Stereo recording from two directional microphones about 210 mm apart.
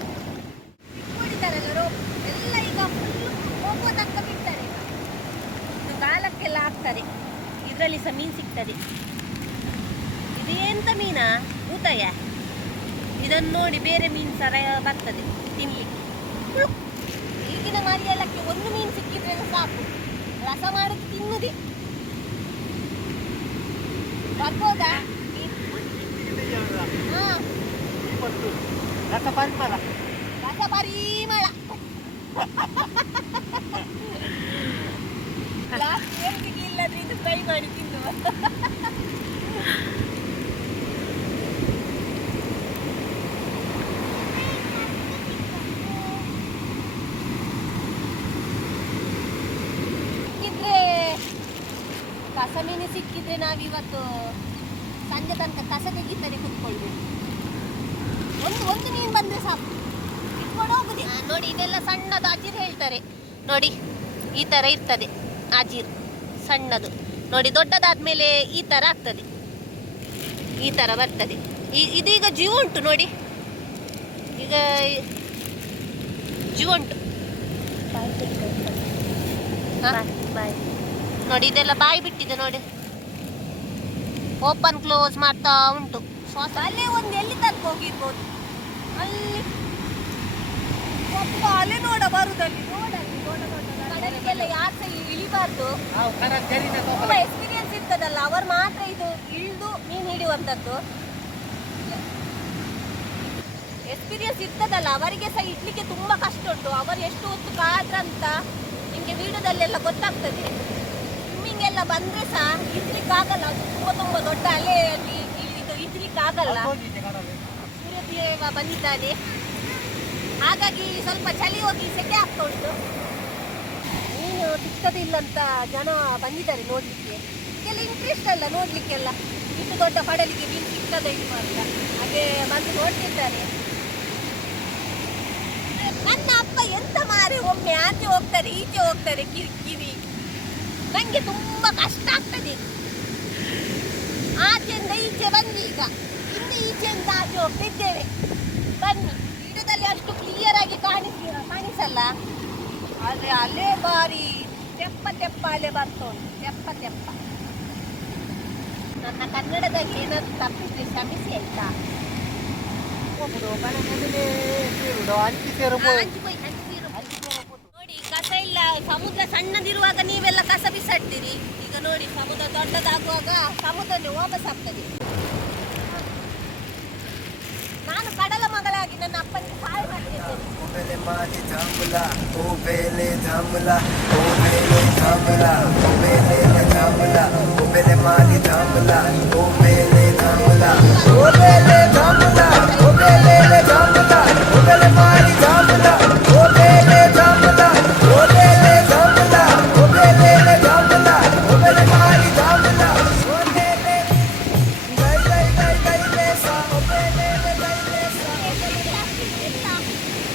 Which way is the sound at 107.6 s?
Centre (ahead or behind).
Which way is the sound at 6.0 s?
50° right (ahead or behind).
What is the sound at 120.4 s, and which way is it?
Speech, 20° right (ahead or behind).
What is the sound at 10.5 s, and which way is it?
Speech, 60° right (ahead or behind).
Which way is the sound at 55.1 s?
35° right (ahead or behind).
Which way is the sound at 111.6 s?
Centre (ahead or behind).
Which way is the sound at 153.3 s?
10° right (ahead or behind).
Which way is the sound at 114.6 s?
Centre (ahead or behind).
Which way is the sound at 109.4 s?
Centre (ahead or behind).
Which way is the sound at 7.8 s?
60° right (ahead or behind).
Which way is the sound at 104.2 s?
5° right (ahead or behind).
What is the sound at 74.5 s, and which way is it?
Speech, 30° right (ahead or behind).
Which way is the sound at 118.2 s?
20° right (ahead or behind).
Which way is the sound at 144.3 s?
5° right (ahead or behind).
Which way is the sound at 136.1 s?
25° left (ahead or behind).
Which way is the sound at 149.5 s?
40° right (ahead or behind).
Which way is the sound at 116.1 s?
5° right (ahead or behind).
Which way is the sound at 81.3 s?
25° right (ahead or behind).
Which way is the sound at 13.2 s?
65° right (ahead or behind).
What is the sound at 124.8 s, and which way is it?
Speech, 35° right (ahead or behind).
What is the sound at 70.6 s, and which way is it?
Speech, 30° right (ahead or behind).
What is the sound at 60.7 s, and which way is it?
Speech, 25° right (ahead or behind).